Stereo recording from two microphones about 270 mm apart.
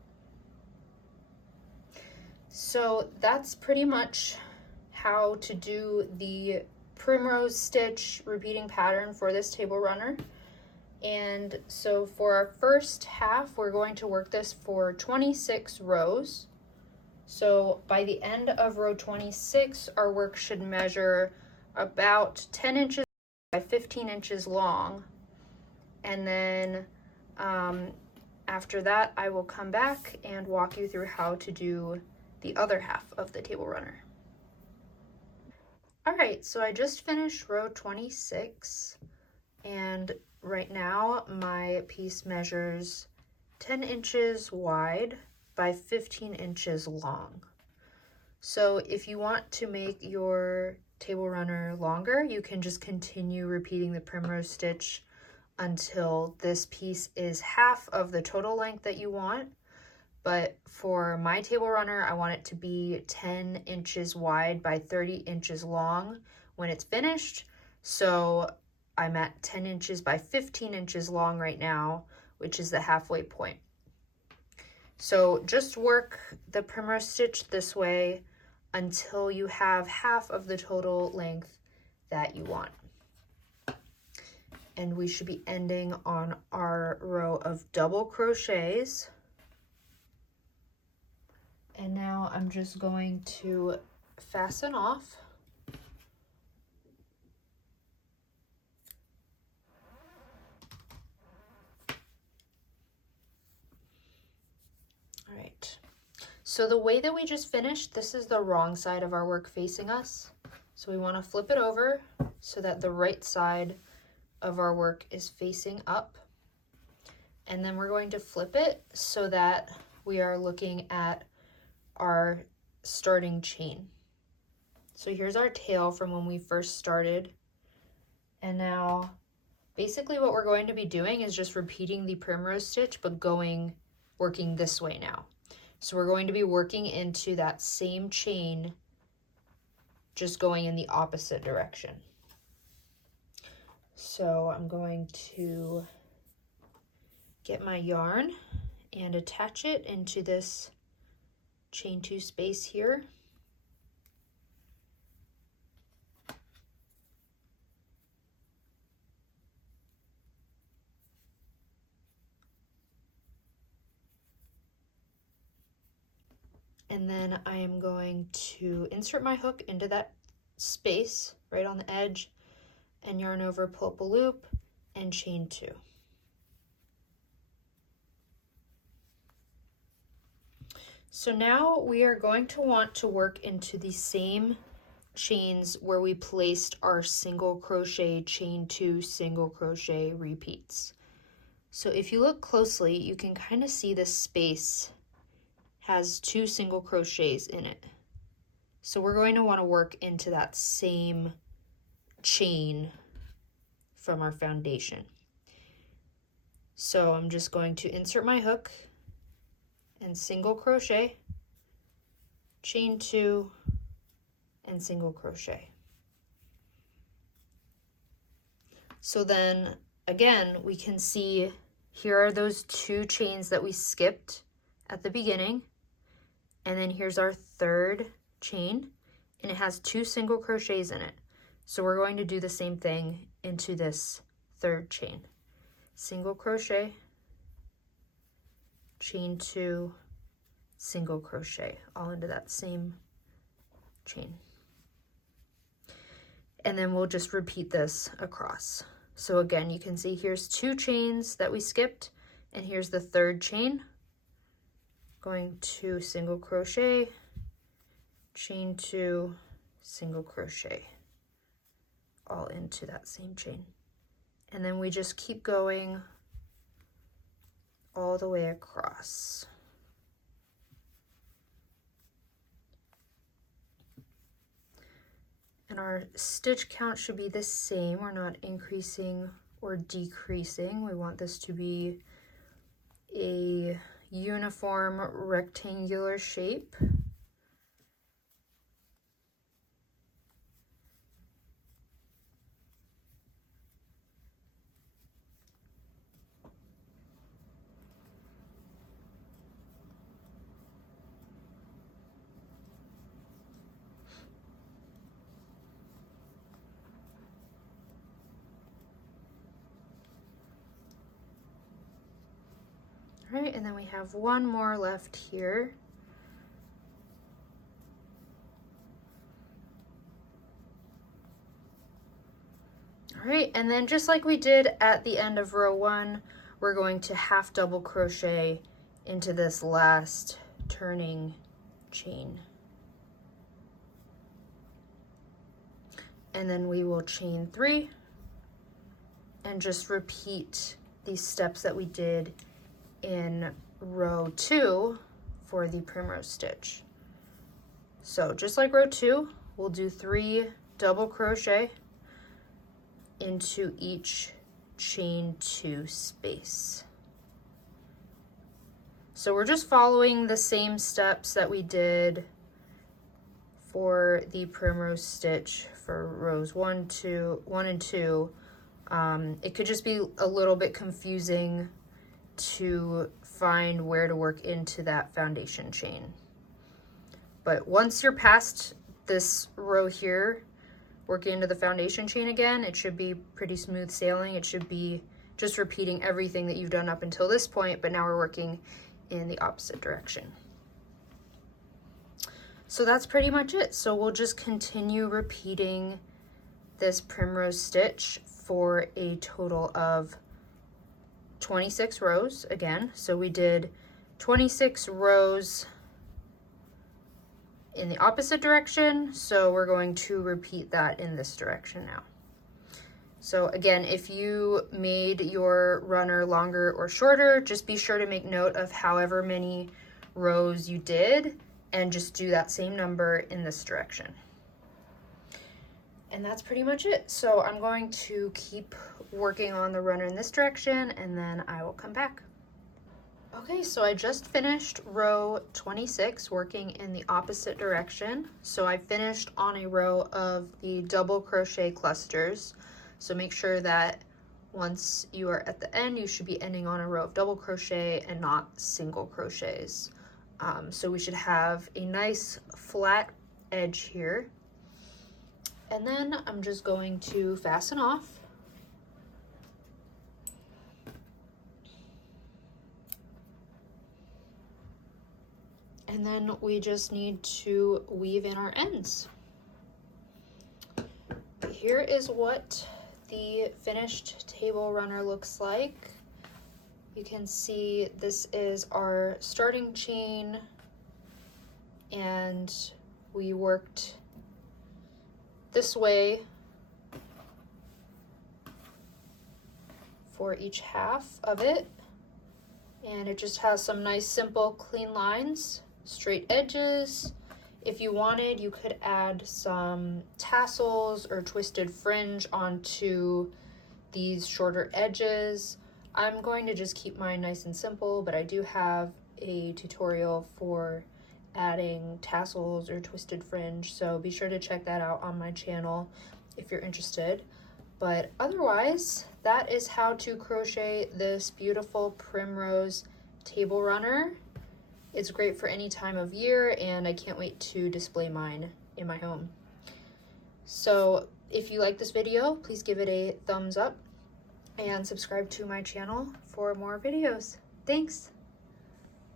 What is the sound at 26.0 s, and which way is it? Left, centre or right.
A woman's voice, centre.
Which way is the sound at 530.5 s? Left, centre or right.
Left.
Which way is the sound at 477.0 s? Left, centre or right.
Left.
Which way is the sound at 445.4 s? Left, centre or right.
Centre.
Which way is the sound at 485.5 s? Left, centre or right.
Centre.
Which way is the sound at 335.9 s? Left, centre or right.
Centre.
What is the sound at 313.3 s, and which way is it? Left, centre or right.
Speech, centre.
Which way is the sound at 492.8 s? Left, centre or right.
Centre.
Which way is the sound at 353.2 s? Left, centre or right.
Centre.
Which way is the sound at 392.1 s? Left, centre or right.
Centre.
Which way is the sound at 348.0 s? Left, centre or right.
Centre.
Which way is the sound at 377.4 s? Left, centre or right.
Centre.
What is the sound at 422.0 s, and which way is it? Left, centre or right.
A woman's voice, centre.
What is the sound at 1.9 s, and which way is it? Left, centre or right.
Speech, centre.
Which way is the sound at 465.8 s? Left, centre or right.
Left.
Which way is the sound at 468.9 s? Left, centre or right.
Left.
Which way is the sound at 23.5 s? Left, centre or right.
Centre.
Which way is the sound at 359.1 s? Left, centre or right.
Centre.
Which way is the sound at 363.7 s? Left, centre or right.
Centre.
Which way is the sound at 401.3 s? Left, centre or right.
Centre.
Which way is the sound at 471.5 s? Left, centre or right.
Left.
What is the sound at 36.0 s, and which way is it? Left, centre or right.
A woman's voice, centre.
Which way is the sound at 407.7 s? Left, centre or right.
Centre.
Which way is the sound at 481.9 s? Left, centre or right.
Centre.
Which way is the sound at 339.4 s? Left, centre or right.
Centre.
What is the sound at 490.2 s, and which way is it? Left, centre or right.
A woman's voice, centre.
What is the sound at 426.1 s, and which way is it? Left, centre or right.
A woman's voice, left.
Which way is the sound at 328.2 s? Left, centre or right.
Centre.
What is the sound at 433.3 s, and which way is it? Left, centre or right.
A woman's voice, centre.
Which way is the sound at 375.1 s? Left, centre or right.
Centre.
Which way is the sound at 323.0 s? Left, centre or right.
Centre.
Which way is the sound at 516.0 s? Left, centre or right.
Centre.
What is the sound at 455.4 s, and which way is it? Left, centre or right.
Speech, centre.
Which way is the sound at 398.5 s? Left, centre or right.
Centre.